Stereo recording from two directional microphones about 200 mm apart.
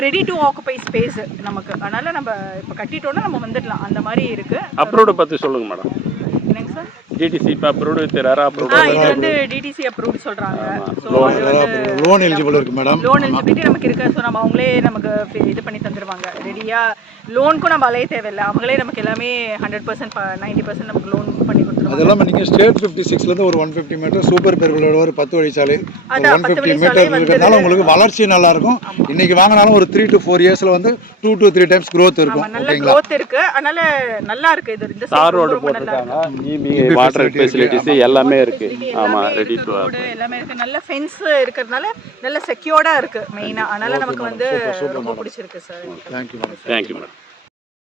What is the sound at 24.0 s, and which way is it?
A man's voice, 45° left (ahead or behind).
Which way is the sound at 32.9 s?
5° left (ahead or behind).